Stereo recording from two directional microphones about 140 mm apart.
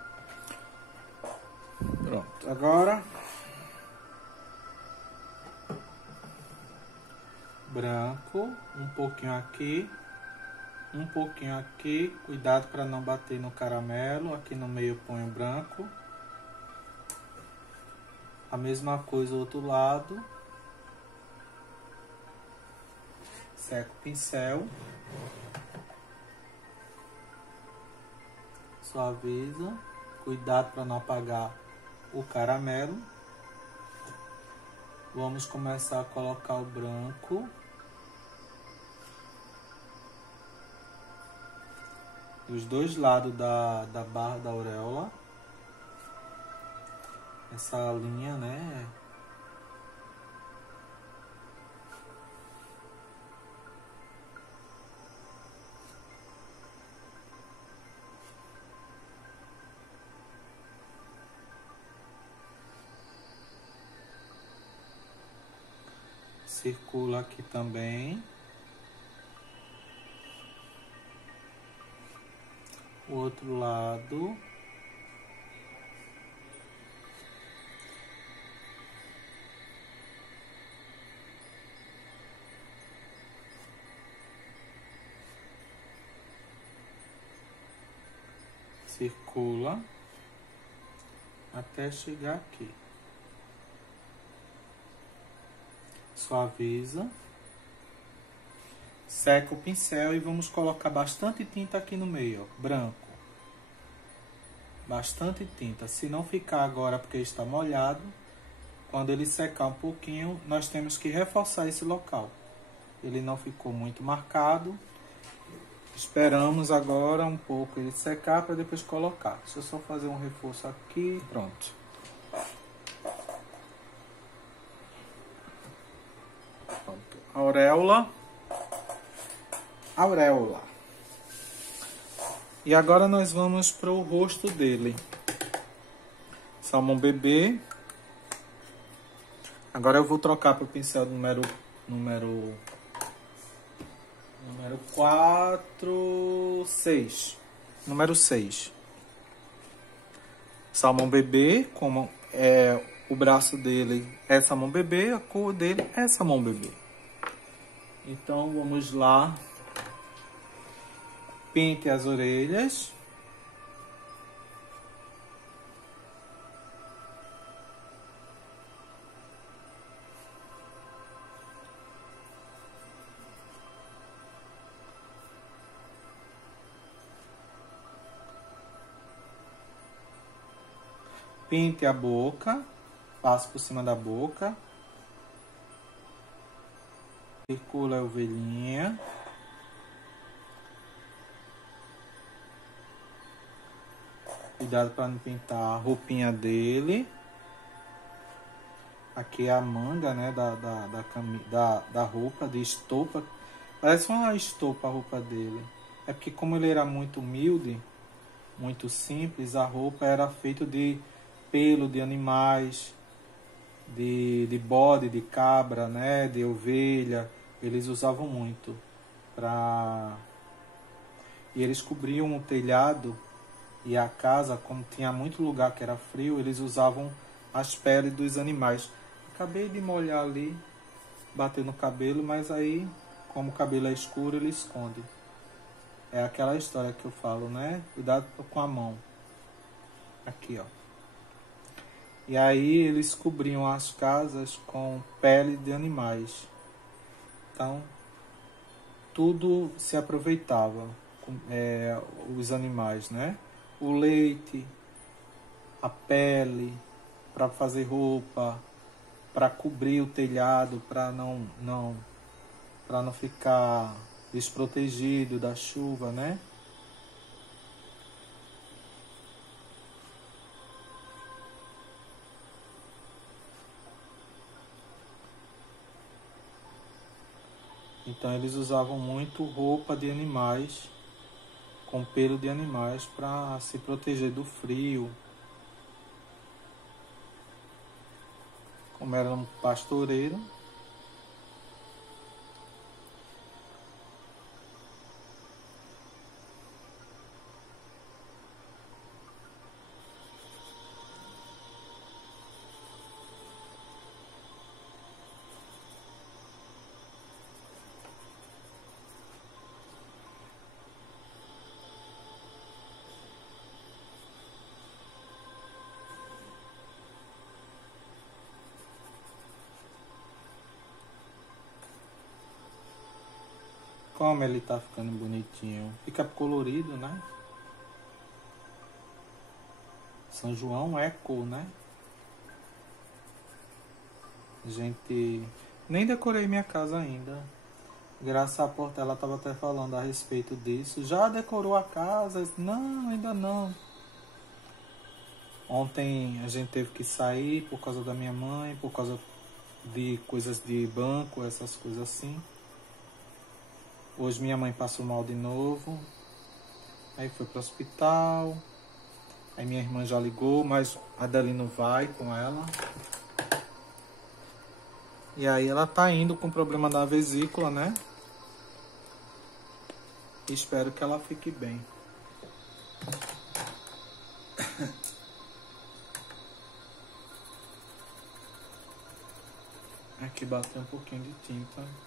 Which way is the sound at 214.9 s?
50° right (ahead or behind).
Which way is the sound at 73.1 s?
35° right (ahead or behind).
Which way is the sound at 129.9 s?
25° right (ahead or behind).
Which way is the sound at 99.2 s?
65° right (ahead or behind).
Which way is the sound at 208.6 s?
50° right (ahead or behind).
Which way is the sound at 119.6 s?
30° right (ahead or behind).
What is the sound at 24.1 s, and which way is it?
Speech, 75° right (ahead or behind).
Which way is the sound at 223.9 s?
45° right (ahead or behind).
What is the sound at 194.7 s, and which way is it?
Speech, 45° right (ahead or behind).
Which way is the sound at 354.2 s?
45° right (ahead or behind).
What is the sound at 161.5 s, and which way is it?
Speech, 50° right (ahead or behind).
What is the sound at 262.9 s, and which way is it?
Speech, 45° right (ahead or behind).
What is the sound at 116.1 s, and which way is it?
Speech, 55° right (ahead or behind).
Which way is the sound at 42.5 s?
50° right (ahead or behind).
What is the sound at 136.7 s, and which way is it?
Speech, 55° right (ahead or behind).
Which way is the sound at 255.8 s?
50° right (ahead or behind).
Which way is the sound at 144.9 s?
70° right (ahead or behind).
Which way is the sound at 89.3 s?
50° right (ahead or behind).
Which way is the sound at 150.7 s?
5° right (ahead or behind).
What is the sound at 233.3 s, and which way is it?
Speech, 45° right (ahead or behind).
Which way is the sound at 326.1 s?
45° right (ahead or behind).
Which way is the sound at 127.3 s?
15° right (ahead or behind).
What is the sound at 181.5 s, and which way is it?
Speech, 45° right (ahead or behind).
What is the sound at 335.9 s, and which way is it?
Speech, 50° right (ahead or behind).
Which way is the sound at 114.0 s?
45° right (ahead or behind).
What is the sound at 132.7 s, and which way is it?
Speech, 50° right (ahead or behind).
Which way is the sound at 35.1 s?
45° right (ahead or behind).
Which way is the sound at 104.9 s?
55° right (ahead or behind).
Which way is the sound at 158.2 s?
75° right (ahead or behind).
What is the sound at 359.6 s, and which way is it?
Speech, 55° right (ahead or behind).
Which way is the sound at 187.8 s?
45° right (ahead or behind).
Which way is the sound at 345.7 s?
50° right (ahead or behind).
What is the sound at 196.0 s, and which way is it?
Speech, 65° right (ahead or behind).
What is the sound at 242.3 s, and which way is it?
Speech, 50° right (ahead or behind).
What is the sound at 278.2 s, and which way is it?
Speech, 45° right (ahead or behind).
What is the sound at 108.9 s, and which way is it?
Speech, 50° right (ahead or behind).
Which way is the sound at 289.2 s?
40° right (ahead or behind).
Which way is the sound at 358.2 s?
55° right (ahead or behind).